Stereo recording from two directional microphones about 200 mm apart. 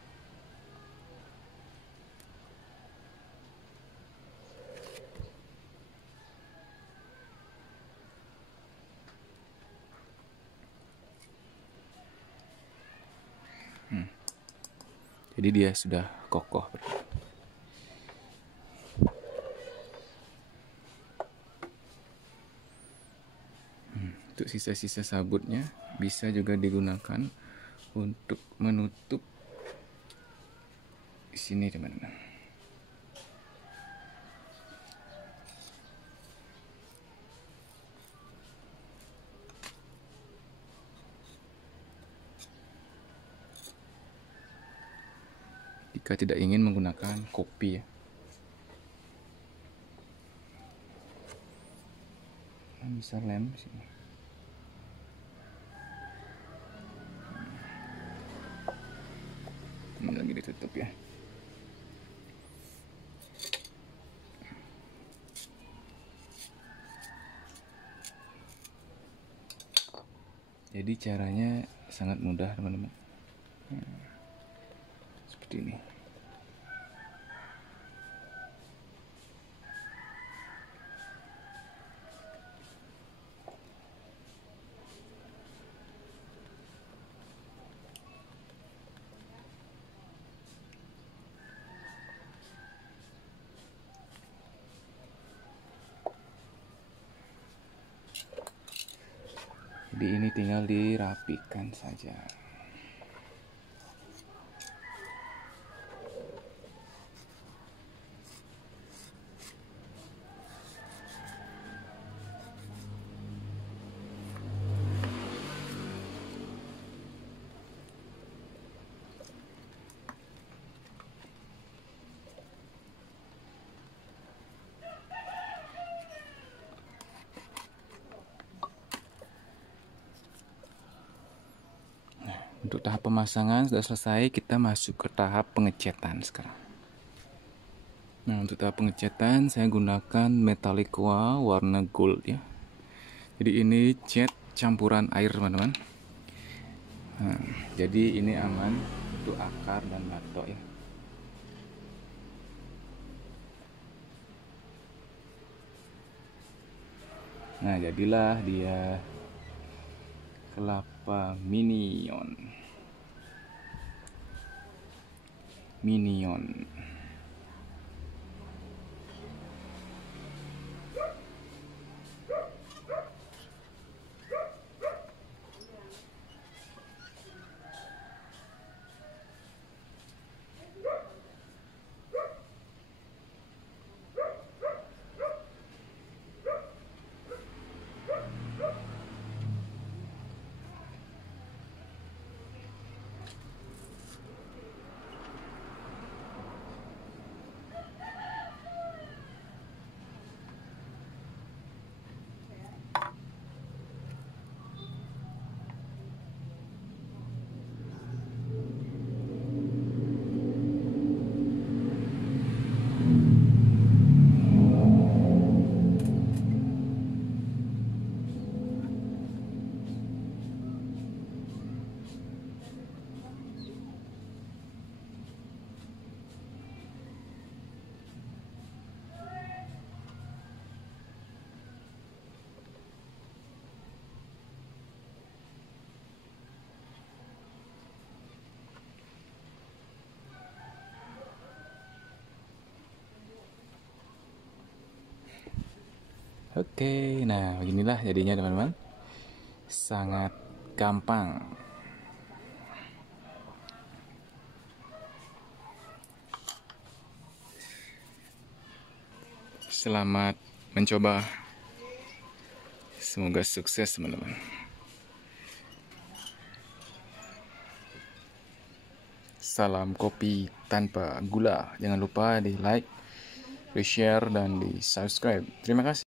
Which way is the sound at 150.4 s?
40° right (ahead or behind).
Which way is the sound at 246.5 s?
25° right (ahead or behind).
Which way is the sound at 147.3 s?
55° right (ahead or behind).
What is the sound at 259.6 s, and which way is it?
Speech, 10° right (ahead or behind).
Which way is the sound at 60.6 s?
55° right (ahead or behind).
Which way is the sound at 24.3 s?
55° right (ahead or behind).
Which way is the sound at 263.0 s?
10° right (ahead or behind).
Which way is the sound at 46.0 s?
60° right (ahead or behind).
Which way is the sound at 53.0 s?
50° right (ahead or behind).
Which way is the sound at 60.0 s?
60° right (ahead or behind).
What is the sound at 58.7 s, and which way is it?
Chicken, 15° right (ahead or behind).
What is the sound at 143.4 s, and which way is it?
Speech, 55° right (ahead or behind).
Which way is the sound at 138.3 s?
30° right (ahead or behind).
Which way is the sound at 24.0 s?
55° right (ahead or behind).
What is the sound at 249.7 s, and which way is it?
Speech, 20° right (ahead or behind).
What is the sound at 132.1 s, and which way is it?
Speech, 25° right (ahead or behind).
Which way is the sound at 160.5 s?
45° right (ahead or behind).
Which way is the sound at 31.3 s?
55° right (ahead or behind).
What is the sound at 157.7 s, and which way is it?
Speech, 45° right (ahead or behind).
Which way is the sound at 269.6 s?
5° left (ahead or behind).